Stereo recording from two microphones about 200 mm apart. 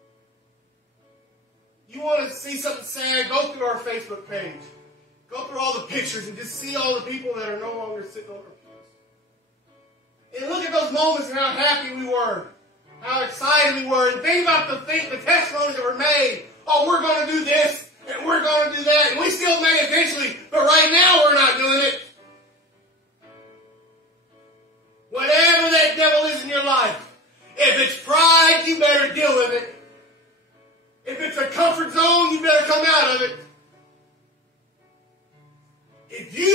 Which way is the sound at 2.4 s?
Centre (ahead or behind).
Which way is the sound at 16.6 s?
Centre (ahead or behind).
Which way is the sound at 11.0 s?
15° right (ahead or behind).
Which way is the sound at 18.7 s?
Centre (ahead or behind).